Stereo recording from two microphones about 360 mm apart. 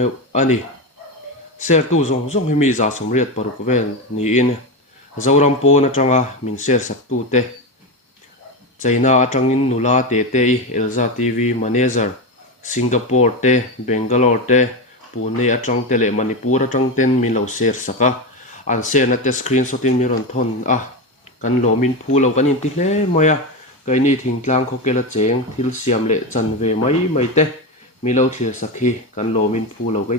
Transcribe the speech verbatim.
ani ser tu zong zong hi mi za somriat paruk vel ni in zoram po na tanga min ser sak tu te China atangin nula te te Elza T V manager Singapore te Bangalore te Pune atang te le Manipur atang ten min lo ser saka an ser na te screenshot in mi ron thon a kan lo min phu lo kan in ti hle maya kai ni thingtlang khokela cheng thil siam le chan ve mai mai te mi lo thlir sakhi kan lo min phu lo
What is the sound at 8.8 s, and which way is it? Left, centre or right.
Speech, centre.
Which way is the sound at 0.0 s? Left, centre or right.
Centre.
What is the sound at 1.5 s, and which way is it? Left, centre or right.
Speech, left.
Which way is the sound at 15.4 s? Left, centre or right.
Centre.